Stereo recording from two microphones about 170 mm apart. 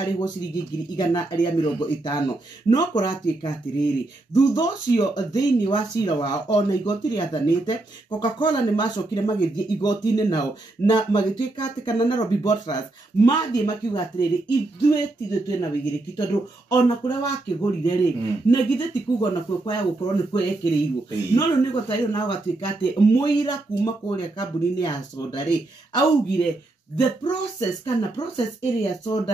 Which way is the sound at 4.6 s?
25° left (ahead or behind).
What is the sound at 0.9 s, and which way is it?
Speech, 25° left (ahead or behind).